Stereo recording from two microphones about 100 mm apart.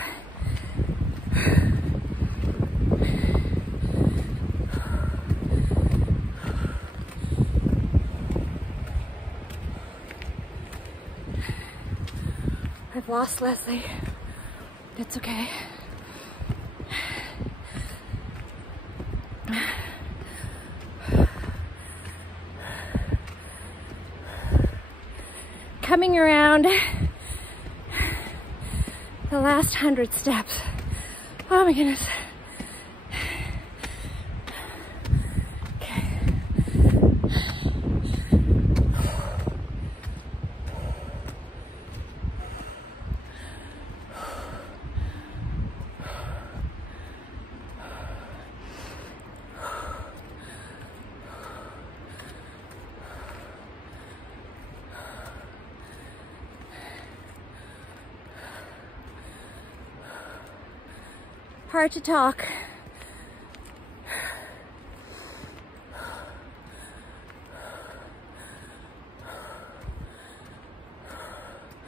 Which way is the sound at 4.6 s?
15° left (ahead or behind).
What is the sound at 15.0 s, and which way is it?
Speech, 10° left (ahead or behind).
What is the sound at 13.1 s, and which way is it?
A woman's voice, 5° right (ahead or behind).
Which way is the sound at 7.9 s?
15° right (ahead or behind).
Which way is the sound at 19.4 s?
10° left (ahead or behind).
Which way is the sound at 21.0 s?
5° left (ahead or behind).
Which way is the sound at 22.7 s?
15° left (ahead or behind).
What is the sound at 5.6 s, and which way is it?
Boat, 15° left (ahead or behind).